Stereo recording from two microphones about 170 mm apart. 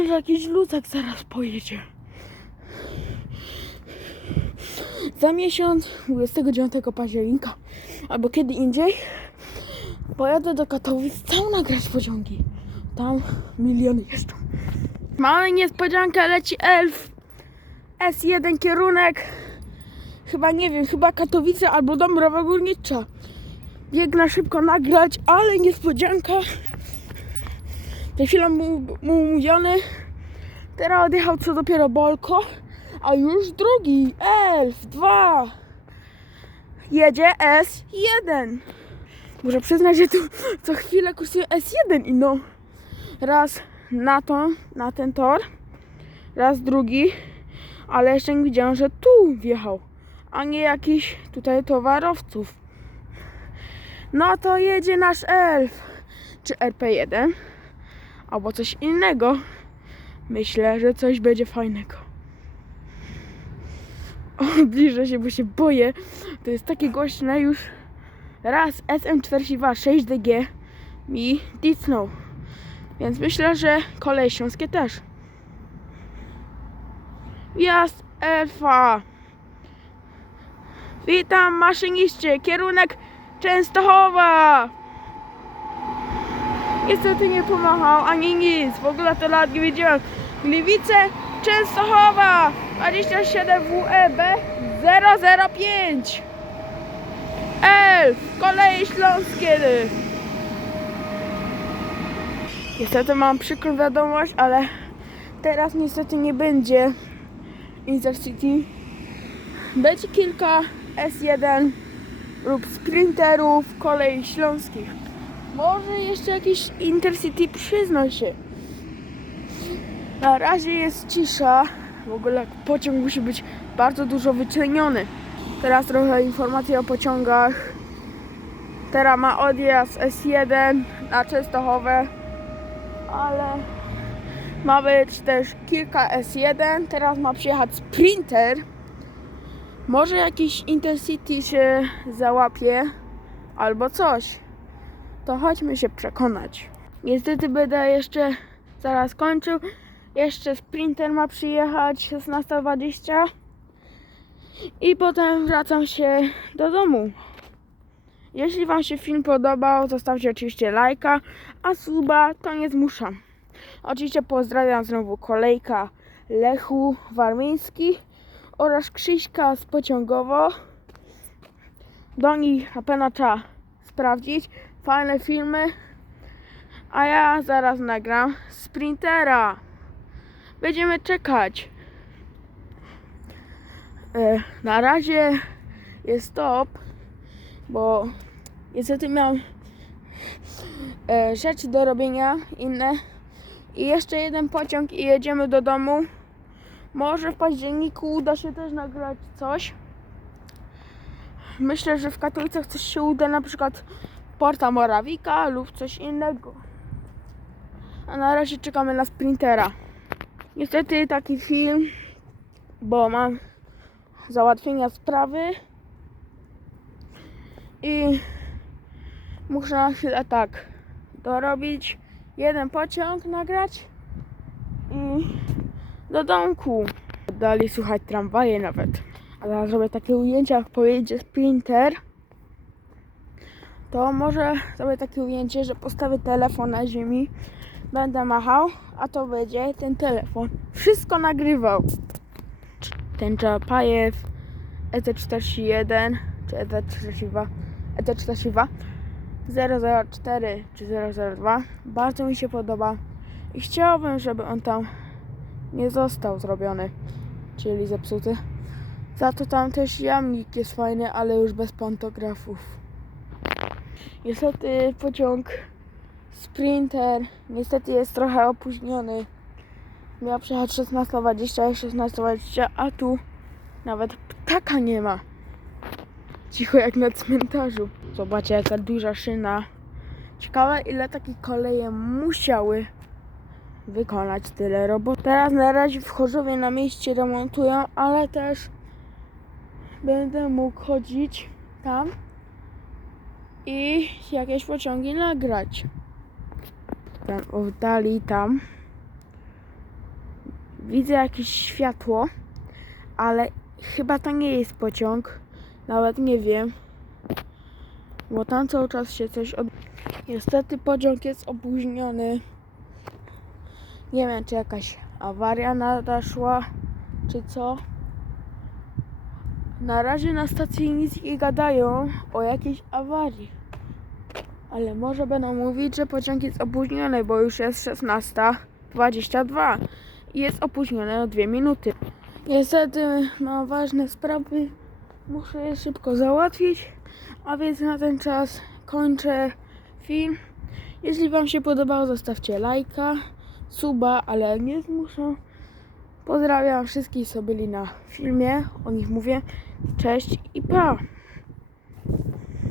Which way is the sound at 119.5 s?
25° right (ahead or behind).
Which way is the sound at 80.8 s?
Centre (ahead or behind).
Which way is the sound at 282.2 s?
15° right (ahead or behind).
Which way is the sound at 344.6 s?
5° left (ahead or behind).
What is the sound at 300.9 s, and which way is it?
A woman's voice, 10° right (ahead or behind).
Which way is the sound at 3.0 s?
35° right (ahead or behind).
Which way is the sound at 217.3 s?
Centre (ahead or behind).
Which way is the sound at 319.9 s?
20° right (ahead or behind).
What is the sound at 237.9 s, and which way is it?
A woman's voice, 25° right (ahead or behind).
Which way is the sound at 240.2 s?
10° right (ahead or behind).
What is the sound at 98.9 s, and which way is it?
Speech, 10° left (ahead or behind).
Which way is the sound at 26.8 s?
50° right (ahead or behind).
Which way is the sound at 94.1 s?
15° left (ahead or behind).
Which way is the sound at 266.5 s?
30° right (ahead or behind).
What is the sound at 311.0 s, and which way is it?
Speech, 50° right (ahead or behind).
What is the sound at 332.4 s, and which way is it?
Speech, 30° right (ahead or behind).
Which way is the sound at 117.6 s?
5° right (ahead or behind).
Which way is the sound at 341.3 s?
40° right (ahead or behind).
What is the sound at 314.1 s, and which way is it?
A woman's voice, 20° right (ahead or behind).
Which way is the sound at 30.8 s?
15° right (ahead or behind).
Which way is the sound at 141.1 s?
20° right (ahead or behind).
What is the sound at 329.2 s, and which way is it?
A woman's voice, 10° right (ahead or behind).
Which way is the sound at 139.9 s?
30° right (ahead or behind).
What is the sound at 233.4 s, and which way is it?
Speech, 10° right (ahead or behind).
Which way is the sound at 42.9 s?
30° right (ahead or behind).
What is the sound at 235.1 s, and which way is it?
A woman's voice, 30° right (ahead or behind).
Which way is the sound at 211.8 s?
40° right (ahead or behind).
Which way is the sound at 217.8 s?
15° right (ahead or behind).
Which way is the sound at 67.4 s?
10° left (ahead or behind).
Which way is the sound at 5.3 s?
40° right (ahead or behind).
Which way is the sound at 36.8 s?
15° right (ahead or behind).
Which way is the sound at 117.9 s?
25° right (ahead or behind).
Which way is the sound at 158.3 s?
10° left (ahead or behind).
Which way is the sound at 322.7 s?
40° right (ahead or behind).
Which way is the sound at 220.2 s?
5° right (ahead or behind).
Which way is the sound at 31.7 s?
35° right (ahead or behind).